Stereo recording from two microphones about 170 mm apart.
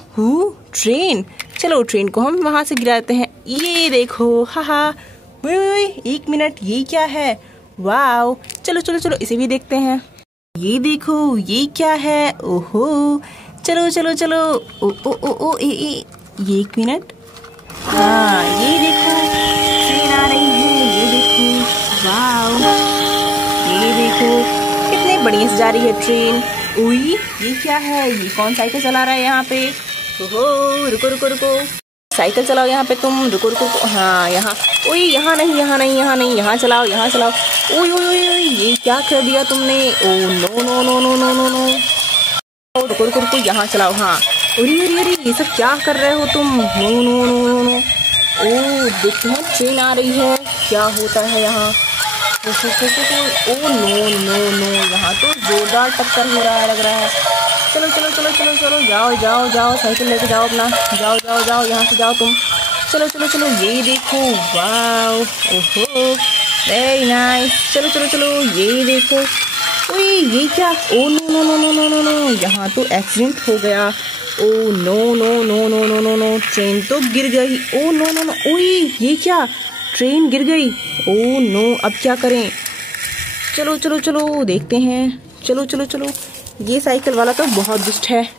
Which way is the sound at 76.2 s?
45° right (ahead or behind).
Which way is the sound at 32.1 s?
Centre (ahead or behind).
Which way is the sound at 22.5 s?
10° right (ahead or behind).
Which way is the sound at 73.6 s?
Centre (ahead or behind).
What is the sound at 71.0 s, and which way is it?
Speech, 30° left (ahead or behind).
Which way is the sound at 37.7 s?
15° right (ahead or behind).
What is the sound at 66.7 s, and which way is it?
Speech, 5° right (ahead or behind).